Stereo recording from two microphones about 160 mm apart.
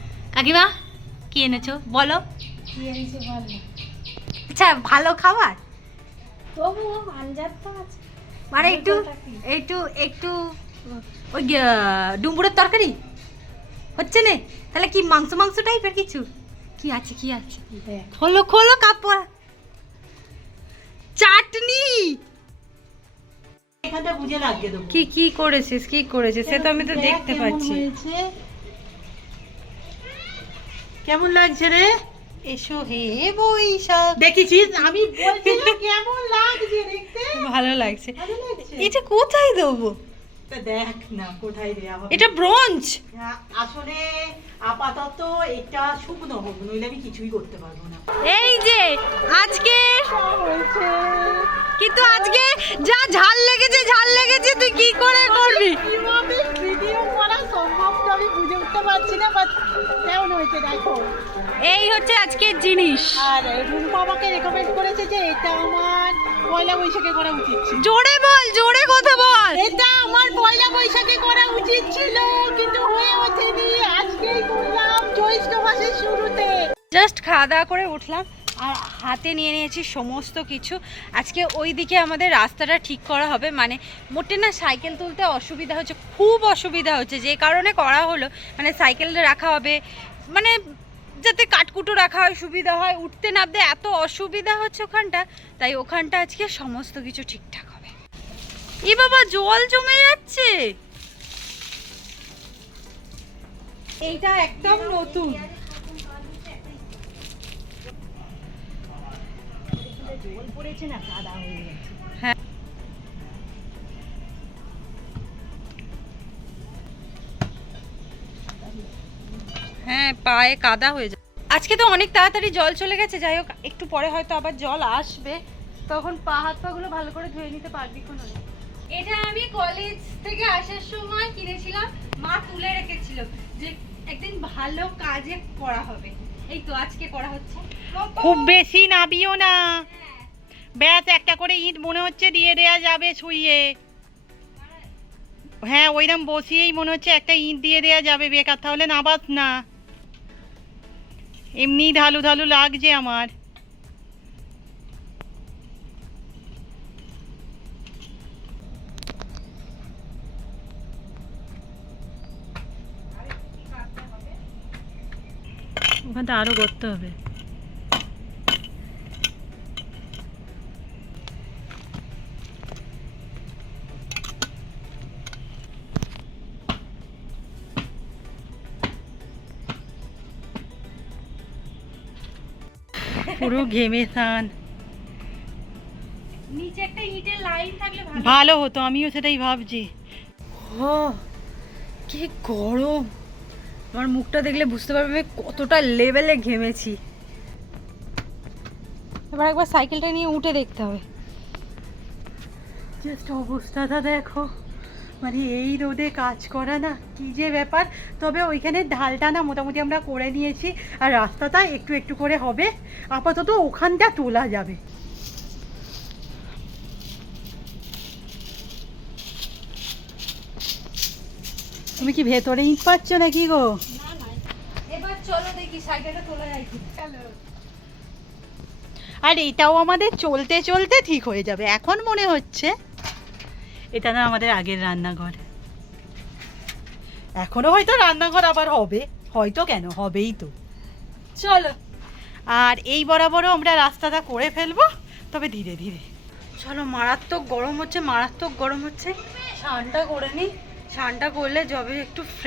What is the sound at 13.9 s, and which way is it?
A woman's voice, 20° right (ahead or behind).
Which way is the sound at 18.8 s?
20° right (ahead or behind).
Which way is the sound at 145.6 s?
5° right (ahead or behind).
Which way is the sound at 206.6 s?
10° right (ahead or behind).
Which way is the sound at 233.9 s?
Centre (ahead or behind).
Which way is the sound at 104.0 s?
50° right (ahead or behind).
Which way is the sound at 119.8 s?
Centre (ahead or behind).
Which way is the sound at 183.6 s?
Centre (ahead or behind).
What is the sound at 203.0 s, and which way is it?
Speech, 15° right (ahead or behind).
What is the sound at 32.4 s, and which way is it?
A woman's voice, 15° left (ahead or behind).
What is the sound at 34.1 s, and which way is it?
Speech, 85° left.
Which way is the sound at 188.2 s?
5° right (ahead or behind).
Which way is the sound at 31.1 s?
90° left.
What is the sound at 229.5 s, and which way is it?
A woman's voice, 5° right (ahead or behind).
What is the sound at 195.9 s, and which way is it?
Speech, 15° right (ahead or behind).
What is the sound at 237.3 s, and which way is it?
A woman's voice, 20° left (ahead or behind).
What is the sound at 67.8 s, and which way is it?
A woman's voice, centre (ahead or behind).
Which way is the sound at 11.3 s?
10° right (ahead or behind).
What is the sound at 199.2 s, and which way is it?
Speech, 25° right (ahead or behind).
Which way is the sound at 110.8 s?
15° right (ahead or behind).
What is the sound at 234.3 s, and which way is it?
Speech, 10° left (ahead or behind).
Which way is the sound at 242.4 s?
Centre (ahead or behind).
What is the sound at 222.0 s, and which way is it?
Speech, 5° left (ahead or behind).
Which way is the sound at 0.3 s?
Centre (ahead or behind).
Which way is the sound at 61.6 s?
10° left (ahead or behind).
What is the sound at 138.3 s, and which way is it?
A woman's voice, 5° right (ahead or behind).